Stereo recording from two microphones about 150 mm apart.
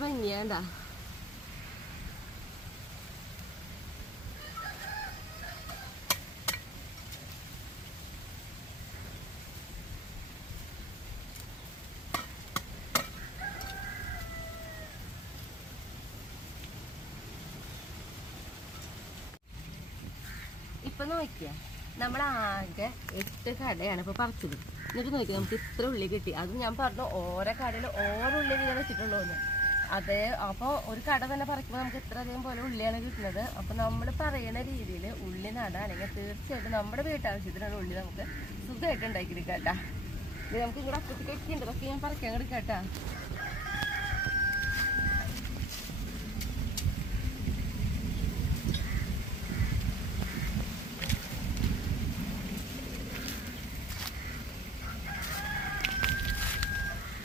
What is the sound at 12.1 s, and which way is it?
Stir, 15° left (ahead or behind).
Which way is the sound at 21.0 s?
15° left (ahead or behind).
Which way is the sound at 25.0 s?
35° left (ahead or behind).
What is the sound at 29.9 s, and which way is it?
Speech, 15° left (ahead or behind).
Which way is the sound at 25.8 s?
20° left (ahead or behind).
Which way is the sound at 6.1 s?
15° left (ahead or behind).